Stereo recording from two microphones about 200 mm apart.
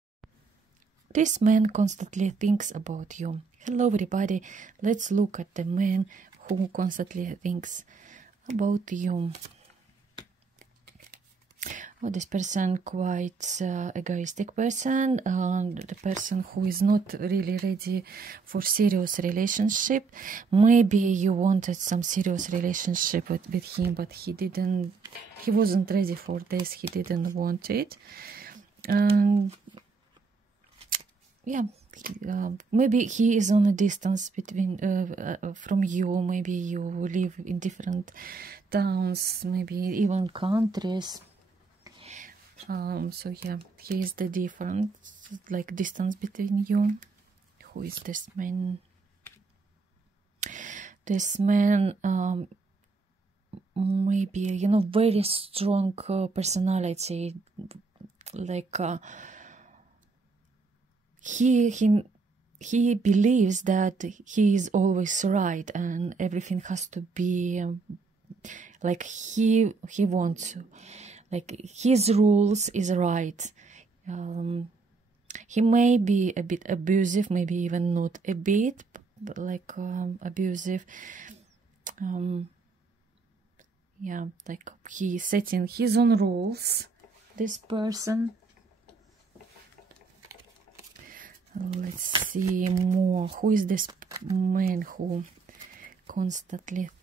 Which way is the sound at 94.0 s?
45° right (ahead or behind).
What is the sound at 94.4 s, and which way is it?
Speech, 40° right (ahead or behind).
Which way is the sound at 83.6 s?
40° right (ahead or behind).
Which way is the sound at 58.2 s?
35° right (ahead or behind).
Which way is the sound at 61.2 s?
40° right (ahead or behind).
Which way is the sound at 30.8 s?
40° right (ahead or behind).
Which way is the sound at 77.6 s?
40° right (ahead or behind).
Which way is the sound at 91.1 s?
40° right (ahead or behind).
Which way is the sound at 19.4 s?
40° right (ahead or behind).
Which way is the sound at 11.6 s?
40° right (ahead or behind).